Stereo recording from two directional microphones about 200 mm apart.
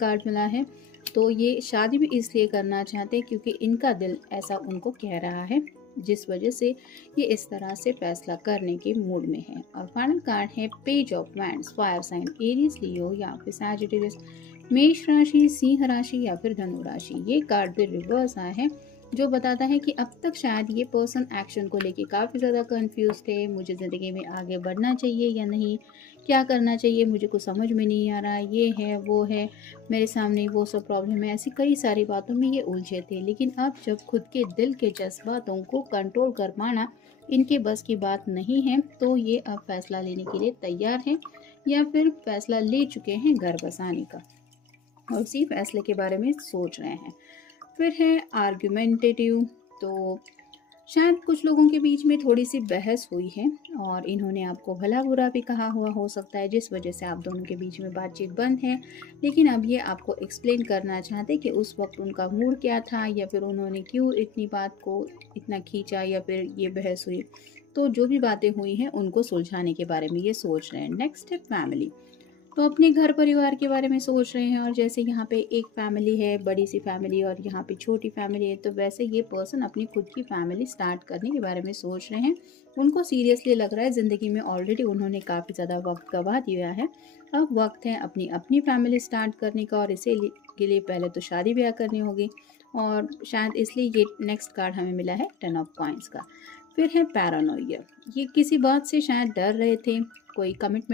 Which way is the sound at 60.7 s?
45° left (ahead or behind).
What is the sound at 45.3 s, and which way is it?
Speech, 45° left (ahead or behind).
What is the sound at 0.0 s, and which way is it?
Speech, 45° left (ahead or behind).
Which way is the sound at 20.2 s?
45° left (ahead or behind).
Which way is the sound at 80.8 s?
50° left (ahead or behind).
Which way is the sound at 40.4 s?
45° left (ahead or behind).